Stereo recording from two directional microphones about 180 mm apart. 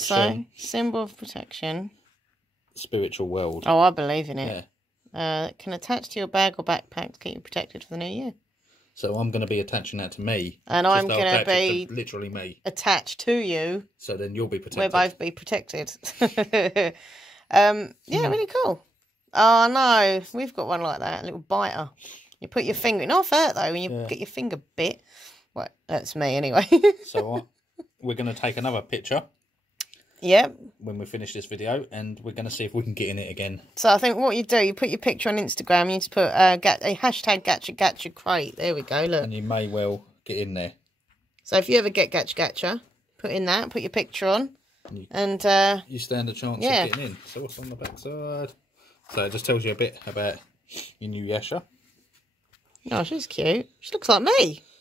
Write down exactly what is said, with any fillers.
So, so, symbol of protection. Spiritual world. Oh, I believe in it. Yeah. Uh, can attach to your bag or backpack to keep you protected for the new year. So I'm going to be attaching that to me. And I'm going to be... literally me. Attached to you. So then you'll be protected. We'll both be protected. um, yeah, mm. really cool. Oh, no. We've got one like that. A little biter. You put your finger... Not hurt, though, when you yeah. get your finger bit. Well, that's me, anyway. So uh, we're going to take another picture. Yep. When we finish this video, and we're going to see if we can get in it again. So I think what you do, you put your picture on Instagram, you just put uh, a hashtag Gacha Gacha Crate. There we go, look. And you may well get in there. So if you ever get Gacha Gacha, put in that, put your picture on, and you, and, uh, you stand a chance yeah. of getting in. So what's on the back side? So it just tells you a bit about your new Yasha. Oh, she's cute. She looks like me.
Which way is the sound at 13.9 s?
55° left (ahead or behind).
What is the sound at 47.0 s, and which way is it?
Speech, 60° left (ahead or behind).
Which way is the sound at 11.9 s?
50° left (ahead or behind).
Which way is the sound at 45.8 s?
60° left (ahead or behind).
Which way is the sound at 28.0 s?
40° left (ahead or behind).